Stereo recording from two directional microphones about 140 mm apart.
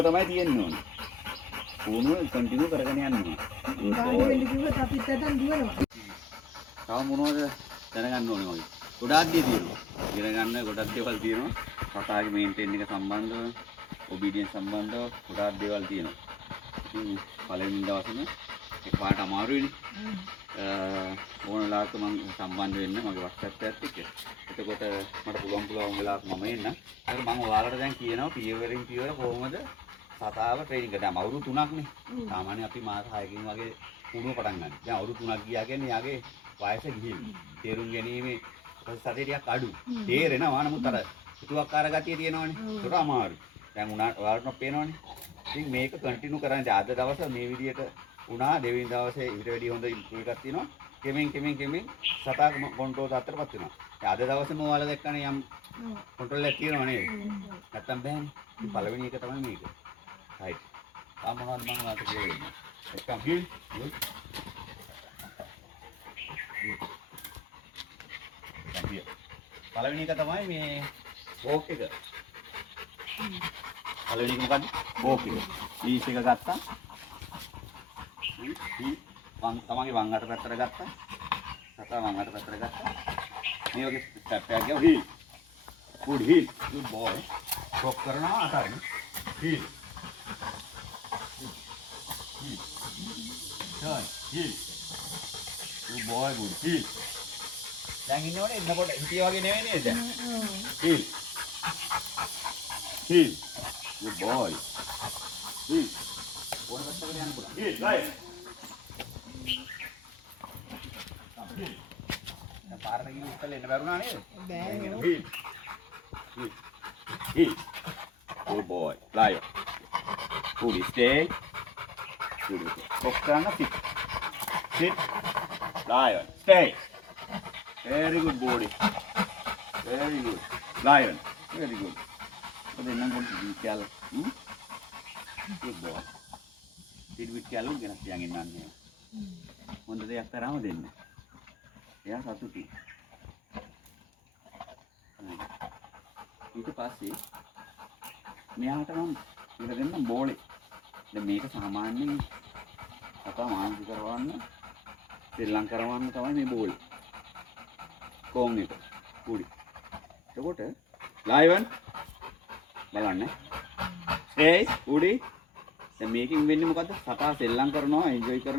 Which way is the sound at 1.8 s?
20° right (ahead or behind).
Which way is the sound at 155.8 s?
50° right (ahead or behind).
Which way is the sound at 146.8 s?
35° right (ahead or behind).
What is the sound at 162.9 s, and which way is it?
Pant, 40° right (ahead or behind).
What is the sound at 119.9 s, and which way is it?
Dog, 35° right (ahead or behind).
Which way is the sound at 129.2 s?
40° right (ahead or behind).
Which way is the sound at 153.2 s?
40° right (ahead or behind).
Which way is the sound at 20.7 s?
35° right (ahead or behind).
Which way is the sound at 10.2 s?
15° right (ahead or behind).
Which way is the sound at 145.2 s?
30° right (ahead or behind).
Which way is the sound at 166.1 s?
45° right (ahead or behind).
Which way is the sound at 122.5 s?
45° right (ahead or behind).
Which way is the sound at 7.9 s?
10° right (ahead or behind).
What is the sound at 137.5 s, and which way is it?
Speech, 40° right (ahead or behind).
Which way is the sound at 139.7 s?
40° right (ahead or behind).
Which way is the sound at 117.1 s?
45° right (ahead or behind).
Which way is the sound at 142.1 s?
40° right (ahead or behind).